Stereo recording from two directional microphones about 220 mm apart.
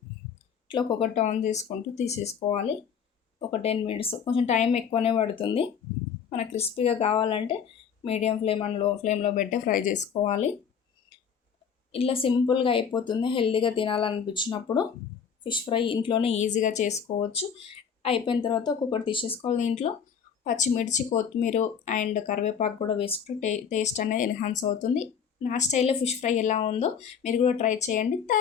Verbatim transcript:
ఇట్లా ఒక్కొక్క టర్న్ చేసుకుంటూ తీసేసుకోవాలి. ఒక టెన్ మినిట్స్ కొంచెం టైం ఎక్కువనే పడుతుంది. మనకు క్రిస్పీగా కావాలంటే మీడియం ఫ్లేమ్ అండ్ లో ఫ్లేమ్లో పెట్టి ఫ్రై చేసుకోవాలి. ఇలా సింపుల్గా అయిపోతుంది. హెల్తీగా తినాలనిపించినప్పుడు ఫిష్ ఫ్రై ఇంట్లోనే ఈజీగా చేసుకోవచ్చు. అయిపోయిన తర్వాత ఒక్కొక్కటి తీసేసుకోవాలి. దీంట్లో పచ్చిమిర్చి, కొత్తిమీర అండ్ కరివేపాకు కూడా వేసుకుంటే టే టేస్ట్ అనేది ఎన్హాన్స్ అవుతుంది. నా స్టైల్లో ఫిష్ ఫ్రై ఎలా ఉందో మీరు కూడా ట్రై చేయండి.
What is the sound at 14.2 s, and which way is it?
Speech, 20° left (ahead or behind).